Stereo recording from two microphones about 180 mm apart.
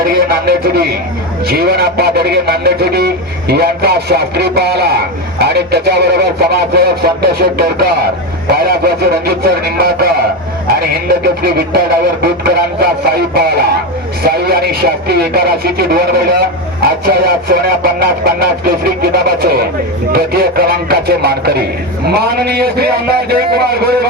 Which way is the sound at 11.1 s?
60° right (ahead or behind).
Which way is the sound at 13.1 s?
60° right (ahead or behind).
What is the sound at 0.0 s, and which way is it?
A man's voice, 60° right (ahead or behind).